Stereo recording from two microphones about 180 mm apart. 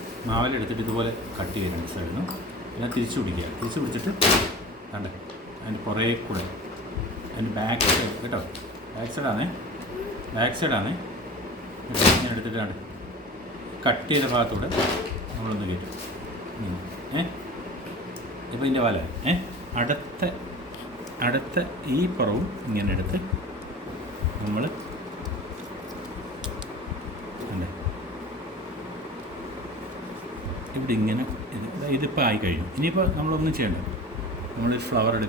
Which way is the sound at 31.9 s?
55° right (ahead or behind).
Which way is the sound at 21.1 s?
60° right (ahead or behind).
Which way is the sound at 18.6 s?
35° right (ahead or behind).